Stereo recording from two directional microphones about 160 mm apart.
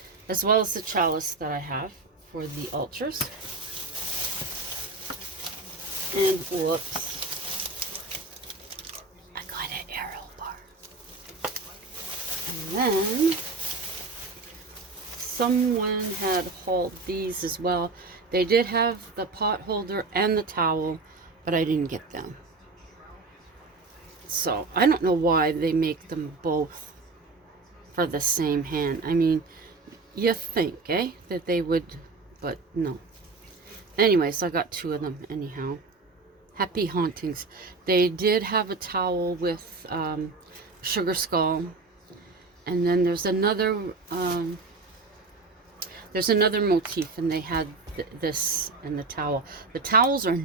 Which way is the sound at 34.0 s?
70° right (ahead or behind).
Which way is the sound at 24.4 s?
70° right (ahead or behind).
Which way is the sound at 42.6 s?
75° right (ahead or behind).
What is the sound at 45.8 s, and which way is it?
A woman's voice, 65° right (ahead or behind).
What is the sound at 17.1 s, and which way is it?
A woman's voice, 70° right (ahead or behind).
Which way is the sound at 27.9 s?
65° right (ahead or behind).